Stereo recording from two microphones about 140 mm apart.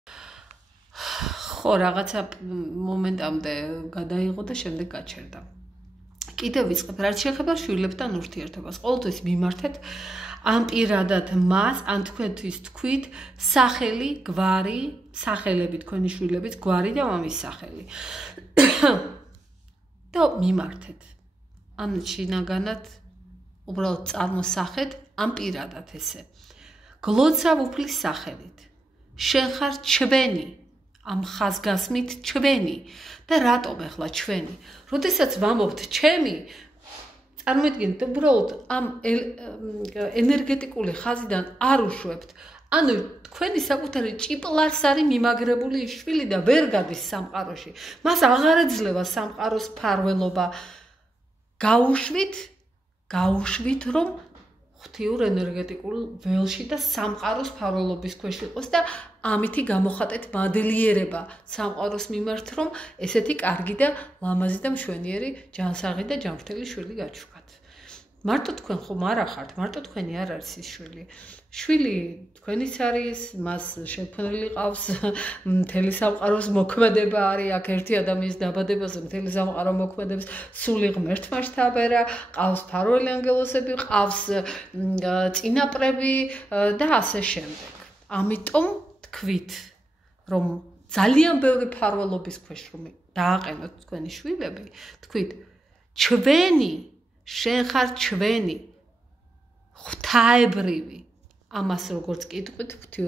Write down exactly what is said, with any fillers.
ხო, რაღაცა მომენტამდე გადაიღო და შემდეგ გაჩერდა. კიდევ ვიწყებ, რაც შეეხება შვილებთან ურთიერთობას. ყოველთვის მიმართეთ ან პირადად მას, ან თქვენთვის თქვით სახელი, გვარი, სახელები თქვენი შვილების, გვარი და მამის სახელი. და მიმართეთ. ან შინაგანად უბრალოდ წარმოსახეთ, ან პირადად ესე. გლოცავ უფლის სახელით. შენ ხარ ჩვენი. ამ ხაზგასმით ჩვენი და რატომ ახლა ჩვენი? როდესაც ვამბობთ ჩემი, წარმოიდგინეთ, უბრალოდ ამ ენერგეტიკული ხაზიდან არ უშვებთ. ანუ თქვენი საკუთარი ჭიპლარს არის მიმაგრებული შვილი და ვერ გადის სამყაროში. მას აღარ ეძლევა სამყაროს ფარველობა. გაუშვით, გაუშვით, რომ ღვთიურ ენერგეტიკულ ველში და სამყაროს ფარველობის ქვეშ იყოს და ამითი გამოხატეთ მადლიერება სამყაროს მიმართ, რომ ესეთი კარგი და ლამაზი და მშვენიერი ჯანსაღი და ჯანმრთელი შვილი გაჩვქათ. მარტო თქვენ ხომ არ ახართ, მარტო თქვენი არ არის ის შვილი. შვილი თქვენიც არის, მას შეფრენილი ყავს, მთელი სამყაროს მოქმედება არის, აქ ერთი ადამიანის დაბადებაზე მთელი სამყარო მოქმედებს, სული ღმერთმა შთაბერა, ყავს მფარველი ანგელოზები, ყავს წინაპრები და ასე შემდეგ. ამიტომ თქვით, რომ ძალიან ბევრი ფარველობის ქვეშ რომ დააყენოთ თქვენი შვილები, თქვით ჩვენი, შენ ხარ ჩვენი, ღვთაებრივი. ამას როგორც კი თქვით,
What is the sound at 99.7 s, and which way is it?
A woman's voice, 5° left (ahead or behind).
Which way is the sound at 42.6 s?
5° right (ahead or behind).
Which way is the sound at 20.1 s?
5° right (ahead or behind).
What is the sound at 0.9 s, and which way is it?
Speech, centre (ahead or behind).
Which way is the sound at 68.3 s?
Centre (ahead or behind).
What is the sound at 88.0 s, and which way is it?
A woman's voice, 10° left (ahead or behind).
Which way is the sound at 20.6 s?
5° right (ahead or behind).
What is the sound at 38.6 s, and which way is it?
Speech, 10° left (ahead or behind).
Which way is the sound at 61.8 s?
5° left (ahead or behind).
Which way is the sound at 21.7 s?
Centre (ahead or behind).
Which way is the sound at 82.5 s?
10° left (ahead or behind).